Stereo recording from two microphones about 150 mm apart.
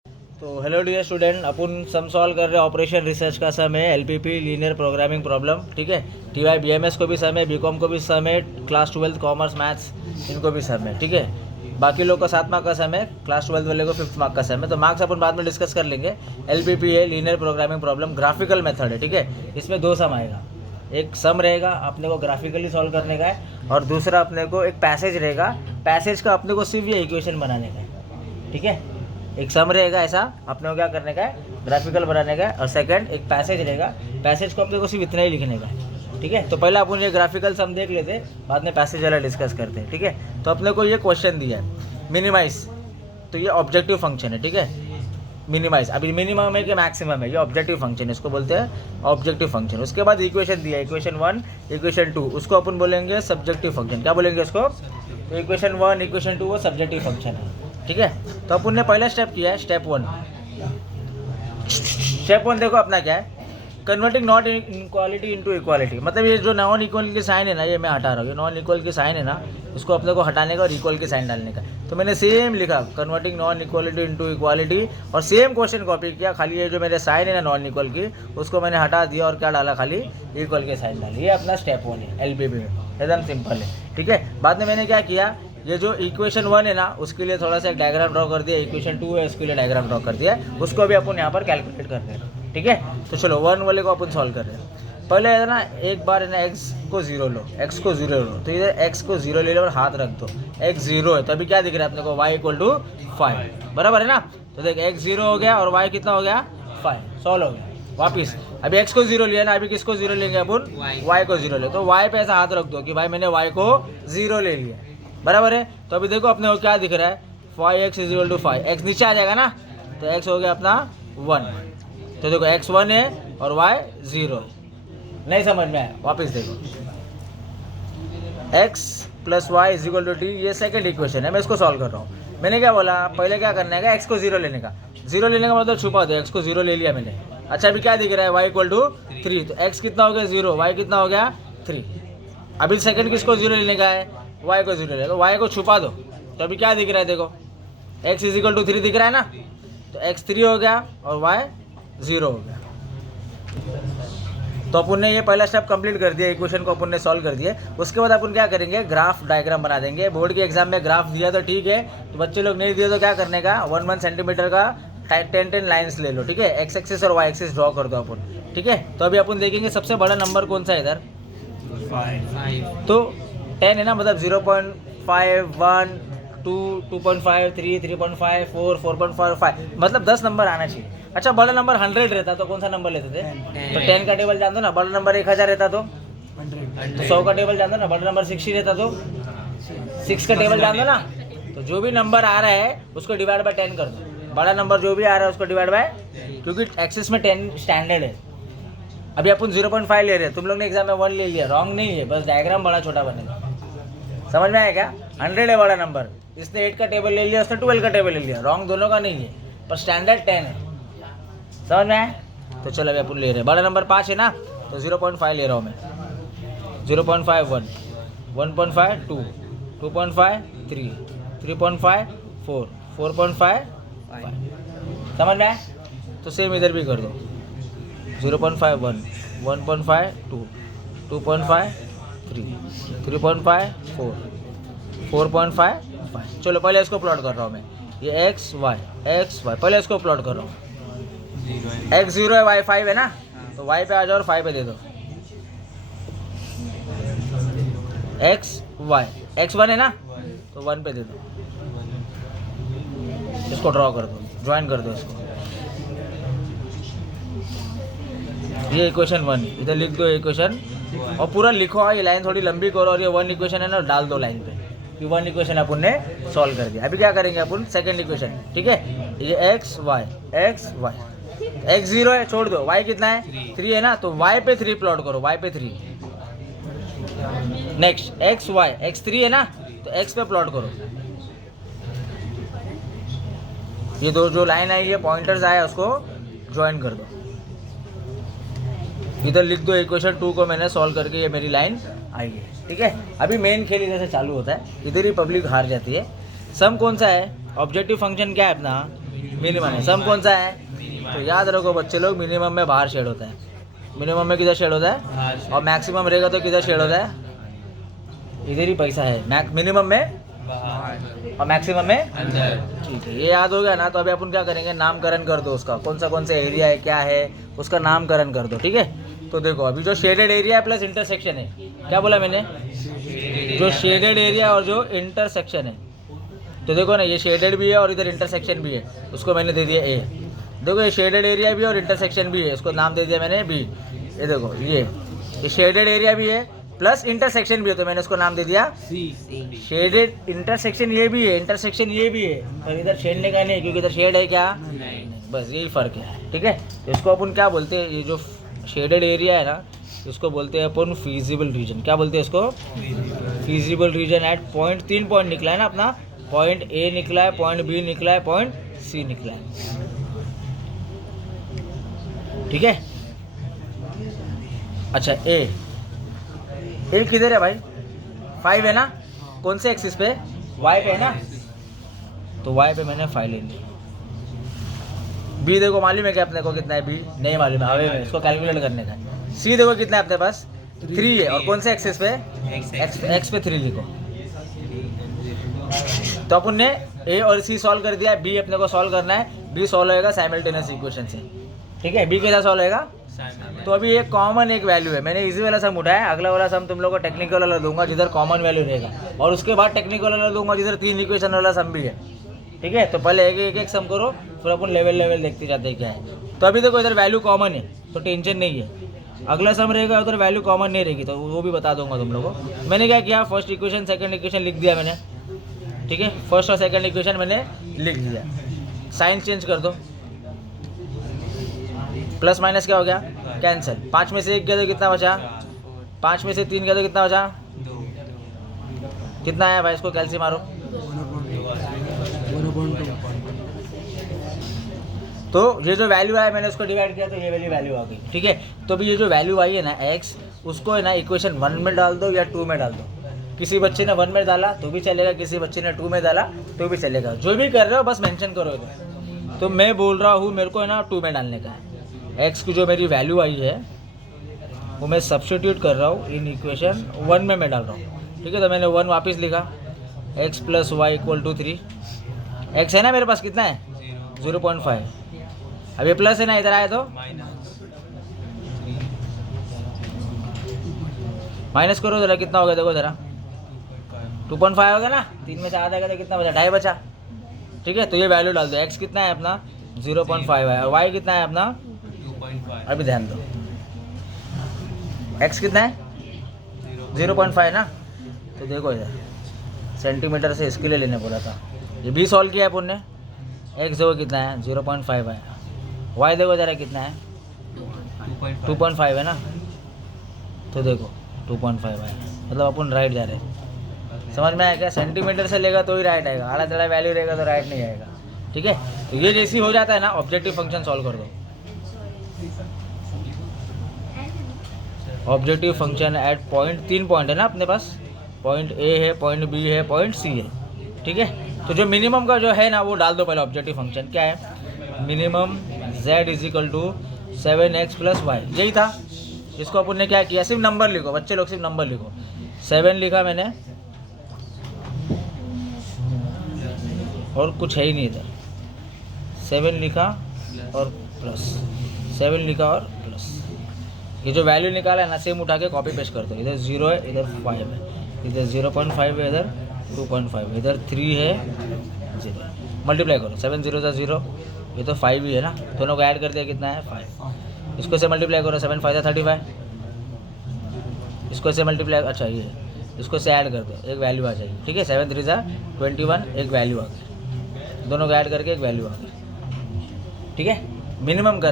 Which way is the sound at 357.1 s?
45° right (ahead or behind).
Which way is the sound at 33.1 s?
35° right (ahead or behind).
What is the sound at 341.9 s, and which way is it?
A man's voice, 45° right (ahead or behind).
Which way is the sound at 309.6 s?
25° right (ahead or behind).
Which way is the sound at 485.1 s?
20° right (ahead or behind).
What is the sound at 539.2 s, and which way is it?
A man's voice, 45° right (ahead or behind).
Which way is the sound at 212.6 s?
25° right (ahead or behind).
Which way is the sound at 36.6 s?
30° right (ahead or behind).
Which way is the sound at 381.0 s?
20° right (ahead or behind).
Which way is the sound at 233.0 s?
35° right (ahead or behind).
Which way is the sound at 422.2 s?
25° right (ahead or behind).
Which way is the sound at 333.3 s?
30° right (ahead or behind).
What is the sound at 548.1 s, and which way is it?
Speech, 45° right (ahead or behind).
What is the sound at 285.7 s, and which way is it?
Speech, 20° right (ahead or behind).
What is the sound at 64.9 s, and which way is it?
Speech, 45° right (ahead or behind).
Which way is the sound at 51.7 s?
20° right (ahead or behind).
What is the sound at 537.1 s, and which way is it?
Speech, 45° right (ahead or behind).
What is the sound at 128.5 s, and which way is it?
A man's voice, 25° right (ahead or behind).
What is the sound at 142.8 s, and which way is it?
A man's voice, 30° right (ahead or behind).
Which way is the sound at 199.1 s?
35° right (ahead or behind).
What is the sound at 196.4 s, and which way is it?
A man's voice, 30° right (ahead or behind).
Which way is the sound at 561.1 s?
35° right (ahead or behind).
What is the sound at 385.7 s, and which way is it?
A man's voice, 10° right (ahead or behind).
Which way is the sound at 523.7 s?
45° right (ahead or behind).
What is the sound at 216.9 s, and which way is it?
Speech, 35° right (ahead or behind).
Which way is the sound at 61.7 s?
15° right (ahead or behind).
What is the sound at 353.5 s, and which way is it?
Speech, 45° right (ahead or behind).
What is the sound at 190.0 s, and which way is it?
A woman's voice, 40° right (ahead or behind).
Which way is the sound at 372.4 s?
40° right (ahead or behind).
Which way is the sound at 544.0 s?
40° right (ahead or behind).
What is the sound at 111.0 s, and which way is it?
A man's voice, 25° right (ahead or behind).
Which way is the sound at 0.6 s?
30° right (ahead or behind).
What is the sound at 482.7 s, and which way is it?
A man's voice, 30° right (ahead or behind).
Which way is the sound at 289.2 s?
30° right (ahead or behind).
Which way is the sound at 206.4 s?
30° right (ahead or behind).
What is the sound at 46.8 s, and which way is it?
A man's voice, 15° right (ahead or behind).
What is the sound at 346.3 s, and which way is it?
Speech, 20° right (ahead or behind).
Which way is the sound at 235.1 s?
30° right (ahead or behind).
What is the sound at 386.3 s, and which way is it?
A man's voice, 25° right (ahead or behind).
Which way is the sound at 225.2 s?
40° right (ahead or behind).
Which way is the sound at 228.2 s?
35° right (ahead or behind).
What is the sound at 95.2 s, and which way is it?
A man's voice, 30° right (ahead or behind).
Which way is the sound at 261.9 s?
25° right (ahead or behind).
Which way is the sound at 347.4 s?
25° right (ahead or behind).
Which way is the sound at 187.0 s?
40° right (ahead or behind).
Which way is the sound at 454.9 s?
40° right (ahead or behind).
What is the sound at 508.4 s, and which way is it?
A man's voice, 35° right (ahead or behind).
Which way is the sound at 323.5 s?
35° right (ahead or behind).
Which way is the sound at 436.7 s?
45° right (ahead or behind).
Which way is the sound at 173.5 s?
40° right (ahead or behind).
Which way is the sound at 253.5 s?
35° right (ahead or behind).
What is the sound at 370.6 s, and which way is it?
Speech, 40° right (ahead or behind).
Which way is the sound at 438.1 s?
40° right (ahead or behind).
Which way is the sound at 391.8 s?
45° right (ahead or behind).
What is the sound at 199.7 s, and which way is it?
A man's voice, 15° right (ahead or behind).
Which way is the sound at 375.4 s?
25° right (ahead or behind).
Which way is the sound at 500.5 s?
40° right (ahead or behind).